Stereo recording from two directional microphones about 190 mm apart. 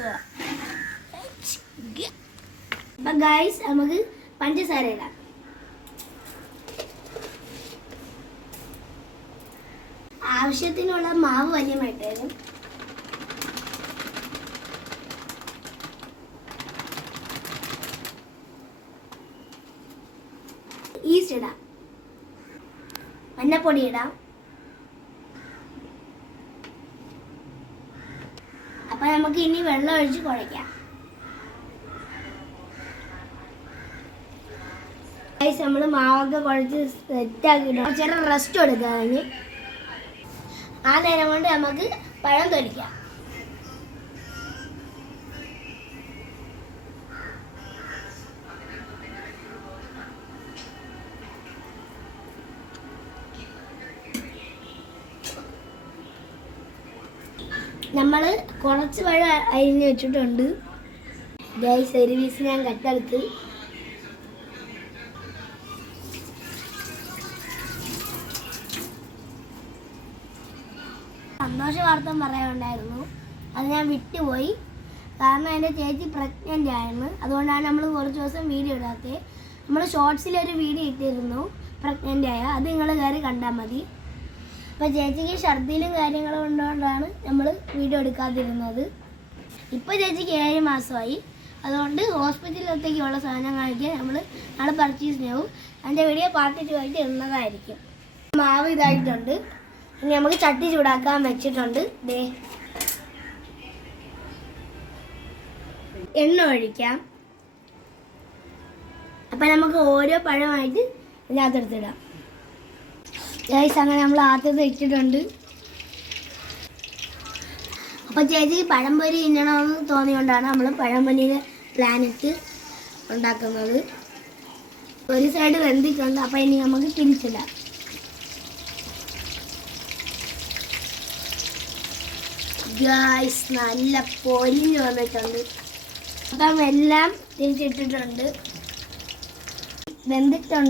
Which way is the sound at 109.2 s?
Centre (ahead or behind).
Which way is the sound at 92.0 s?
25° right (ahead or behind).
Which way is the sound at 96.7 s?
30° right (ahead or behind).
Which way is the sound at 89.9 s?
Centre (ahead or behind).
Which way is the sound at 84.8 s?
20° right (ahead or behind).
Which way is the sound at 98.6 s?
20° right (ahead or behind).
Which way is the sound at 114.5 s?
40° left (ahead or behind).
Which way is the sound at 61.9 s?
5° right (ahead or behind).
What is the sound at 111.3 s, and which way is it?
A woman's voice, 30° left (ahead or behind).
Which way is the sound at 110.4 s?
10° left (ahead or behind).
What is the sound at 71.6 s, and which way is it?
A child's voice, 20° right (ahead or behind).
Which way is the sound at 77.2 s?
15° right (ahead or behind).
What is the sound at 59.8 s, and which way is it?
A woman's voice, 50° left (ahead or behind).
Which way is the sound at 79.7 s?
15° right (ahead or behind).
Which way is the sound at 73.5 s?
20° right (ahead or behind).